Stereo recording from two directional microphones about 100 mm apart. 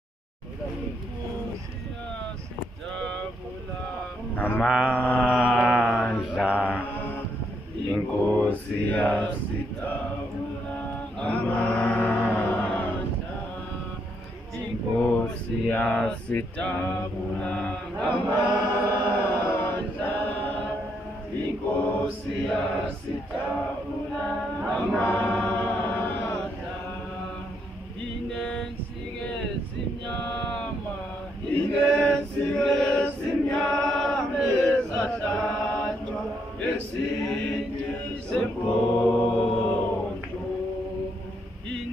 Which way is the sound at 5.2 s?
10° right (ahead or behind).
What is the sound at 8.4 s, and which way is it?
Mantra, 15° left (ahead or behind).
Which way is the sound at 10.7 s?
15° left (ahead or behind).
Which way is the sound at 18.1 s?
50° right (ahead or behind).